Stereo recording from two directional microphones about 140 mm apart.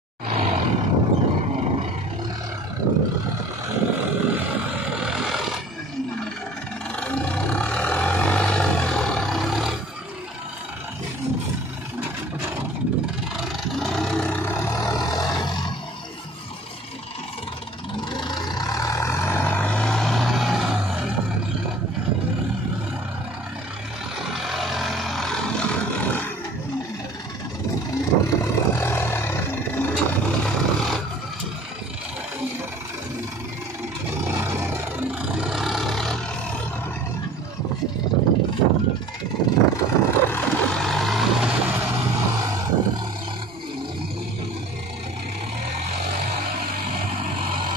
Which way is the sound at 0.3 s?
45° right (ahead or behind).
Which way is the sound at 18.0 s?
30° left (ahead or behind).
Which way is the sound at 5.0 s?
5° right (ahead or behind).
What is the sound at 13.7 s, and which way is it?
Vehicle, 5° left (ahead or behind).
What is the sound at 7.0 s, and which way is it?
Vehicle, 10° left (ahead or behind).